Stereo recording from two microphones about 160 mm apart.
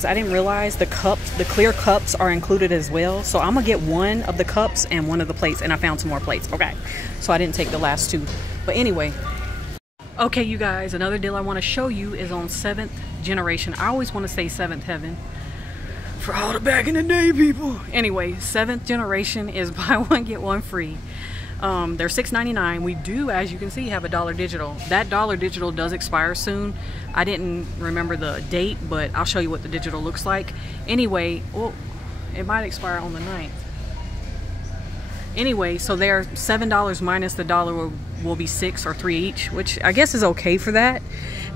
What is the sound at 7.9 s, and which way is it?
Speech, 20° right (ahead or behind).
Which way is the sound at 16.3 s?
10° right (ahead or behind).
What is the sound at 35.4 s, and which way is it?
Speech, 10° right (ahead or behind).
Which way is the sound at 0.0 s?
15° right (ahead or behind).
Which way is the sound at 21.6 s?
5° right (ahead or behind).